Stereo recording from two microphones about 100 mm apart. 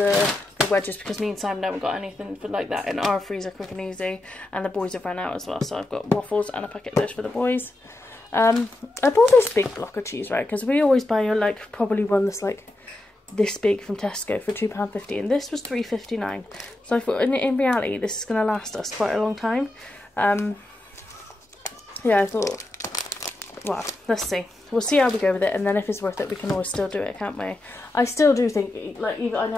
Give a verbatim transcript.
the, the wedges because me and Simon haven't got anything for like that in our freezer quick and easy, and the boys have run out as well, so I've got waffles and a packet of those for the boys. Um, I bought this big block of cheese, right, because we always buy like probably one that's like this big from Tesco for two pounds fifty, and this was three fifty-nine, so I thought in, in reality this is going to last us quite a long time. Um, yeah, I thought, well, let's see. We'll see how we go with it, and then if it's worth it, we can always still do it, can't we? I still do think, like, even I know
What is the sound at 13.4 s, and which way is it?
Speech, 10° left (ahead or behind).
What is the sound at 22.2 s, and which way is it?
Speech, 30° left (ahead or behind).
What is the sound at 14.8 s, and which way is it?
Speech, 15° left (ahead or behind).